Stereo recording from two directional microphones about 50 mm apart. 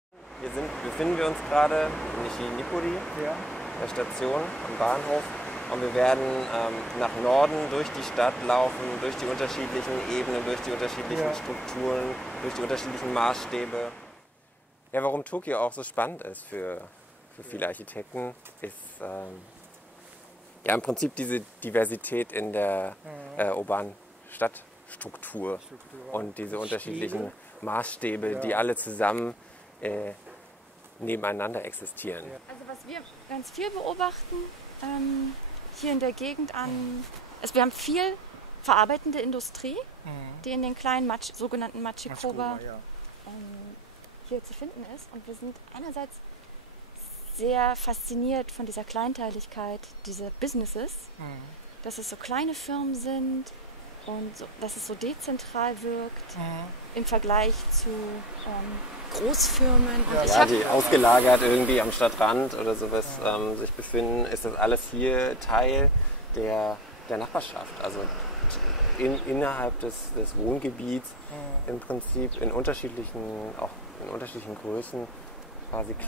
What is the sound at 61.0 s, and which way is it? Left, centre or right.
Speech, left.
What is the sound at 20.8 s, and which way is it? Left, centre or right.
Speech, centre.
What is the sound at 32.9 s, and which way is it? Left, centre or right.
Speech, centre.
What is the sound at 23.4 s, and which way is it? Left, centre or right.
Speech, left.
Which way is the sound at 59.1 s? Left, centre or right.
Centre.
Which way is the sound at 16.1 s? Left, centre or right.
Left.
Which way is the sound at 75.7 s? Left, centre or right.
Left.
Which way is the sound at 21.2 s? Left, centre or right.
Left.